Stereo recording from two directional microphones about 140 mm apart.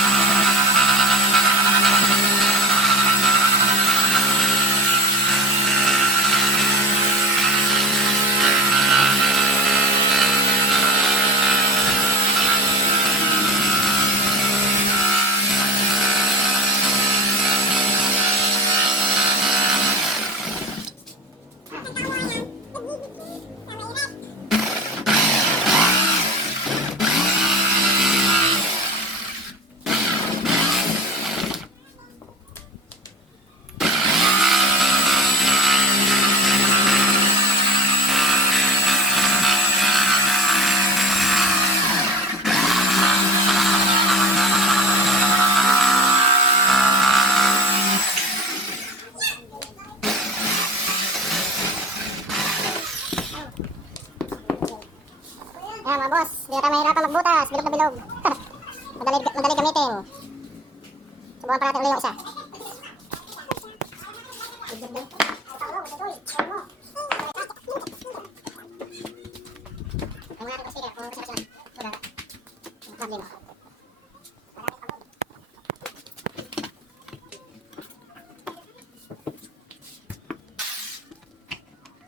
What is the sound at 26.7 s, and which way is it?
Tools, centre (ahead or behind).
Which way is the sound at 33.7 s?
Centre (ahead or behind).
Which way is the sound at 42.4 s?
Centre (ahead or behind).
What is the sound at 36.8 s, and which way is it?
Blender, centre (ahead or behind).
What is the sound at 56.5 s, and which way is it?
Gargling, centre (ahead or behind).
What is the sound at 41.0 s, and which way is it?
Vehicle, centre (ahead or behind).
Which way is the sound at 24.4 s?
Centre (ahead or behind).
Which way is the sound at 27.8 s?
Centre (ahead or behind).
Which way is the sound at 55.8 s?
15° right (ahead or behind).